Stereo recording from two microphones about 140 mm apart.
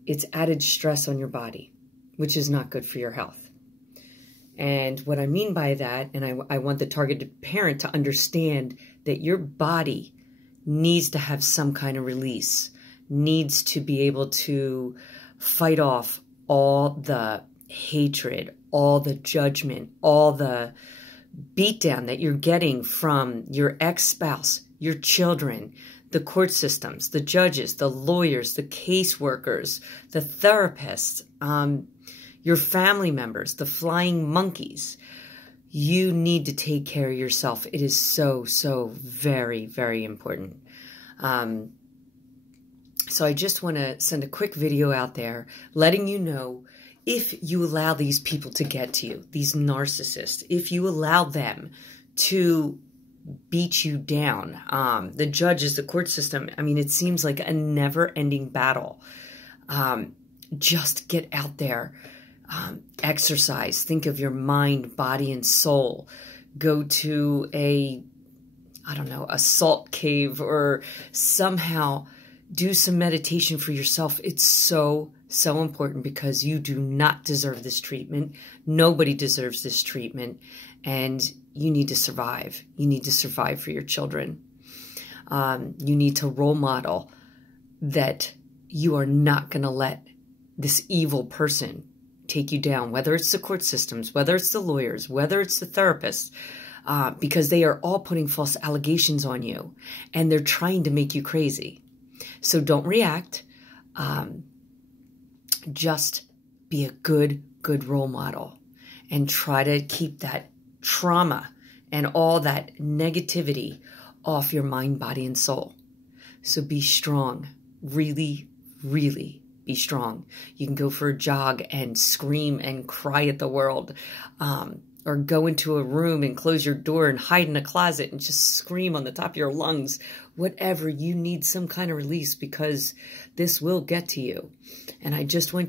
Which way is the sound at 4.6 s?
15° right (ahead or behind).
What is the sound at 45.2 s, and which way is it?
Speech, 15° right (ahead or behind).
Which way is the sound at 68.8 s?
15° right (ahead or behind).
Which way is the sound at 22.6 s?
15° right (ahead or behind).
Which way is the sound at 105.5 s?
20° right (ahead or behind).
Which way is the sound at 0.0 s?
15° right (ahead or behind).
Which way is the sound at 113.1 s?
15° right (ahead or behind).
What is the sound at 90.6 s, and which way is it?
Speech, 15° right (ahead or behind).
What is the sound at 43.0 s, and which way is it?
Speech, 15° right (ahead or behind).